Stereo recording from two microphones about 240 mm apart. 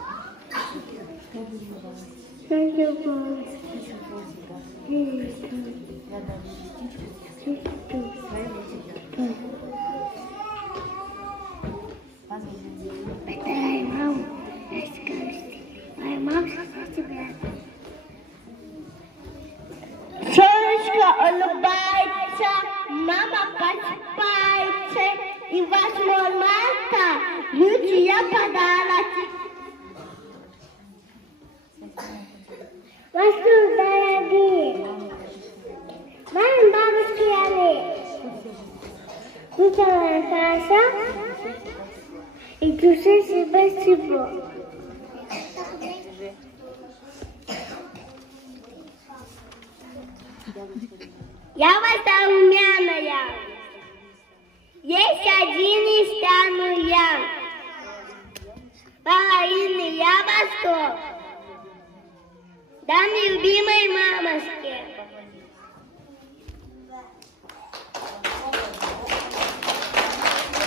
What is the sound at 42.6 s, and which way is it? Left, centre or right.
A woman's voice, right.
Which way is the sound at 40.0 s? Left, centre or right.
Right.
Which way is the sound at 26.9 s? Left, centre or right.
Right.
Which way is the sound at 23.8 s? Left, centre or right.
Right.